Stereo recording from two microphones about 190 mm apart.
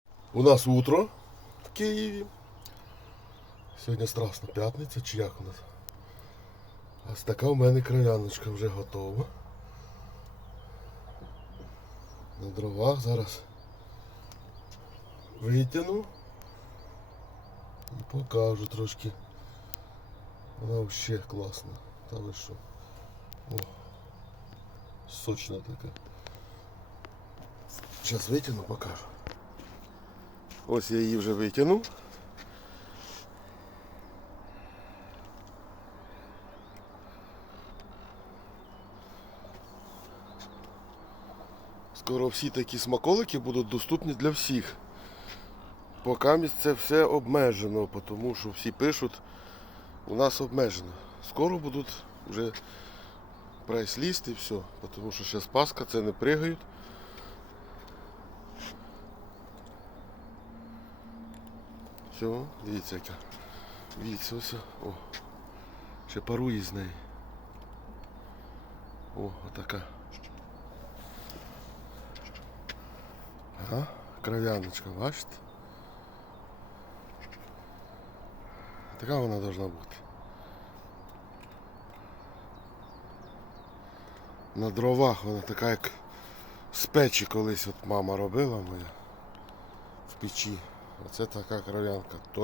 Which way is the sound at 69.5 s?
5° right (ahead or behind).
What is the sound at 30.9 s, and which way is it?
Speech, 10° right (ahead or behind).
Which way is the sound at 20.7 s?
10° left (ahead or behind).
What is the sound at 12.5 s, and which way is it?
Speech, 20° left (ahead or behind).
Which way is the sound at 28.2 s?
10° left (ahead or behind).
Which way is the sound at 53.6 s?
Centre (ahead or behind).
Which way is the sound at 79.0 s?
5° left (ahead or behind).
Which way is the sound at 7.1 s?
5° right (ahead or behind).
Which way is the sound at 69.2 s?
10° right (ahead or behind).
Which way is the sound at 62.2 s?
5° right (ahead or behind).